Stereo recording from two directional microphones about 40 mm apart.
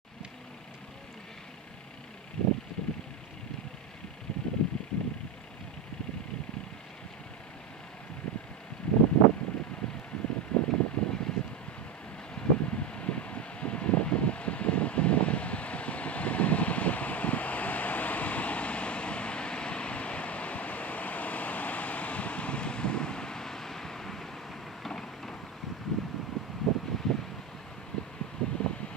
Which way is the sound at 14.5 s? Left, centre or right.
Left.